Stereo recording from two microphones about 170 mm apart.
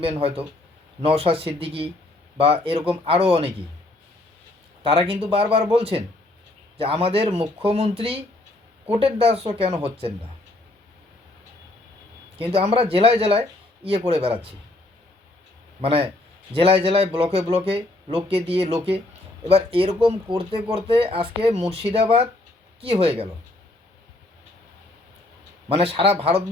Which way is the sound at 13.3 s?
35° right (ahead or behind).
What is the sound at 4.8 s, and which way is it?
Speech, 30° right (ahead or behind).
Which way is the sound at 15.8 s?
35° right (ahead or behind).